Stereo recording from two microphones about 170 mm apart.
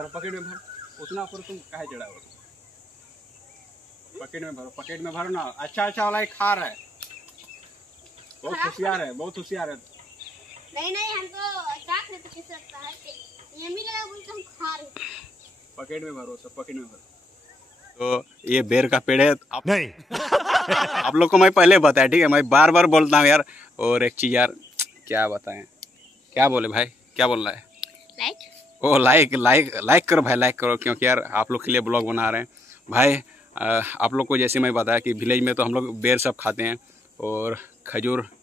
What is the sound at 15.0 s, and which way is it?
Speech, centre (ahead or behind).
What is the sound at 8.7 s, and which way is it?
Speech, 5° left (ahead or behind).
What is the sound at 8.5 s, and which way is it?
A child's voice, 10° right (ahead or behind).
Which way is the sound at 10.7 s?
20° right (ahead or behind).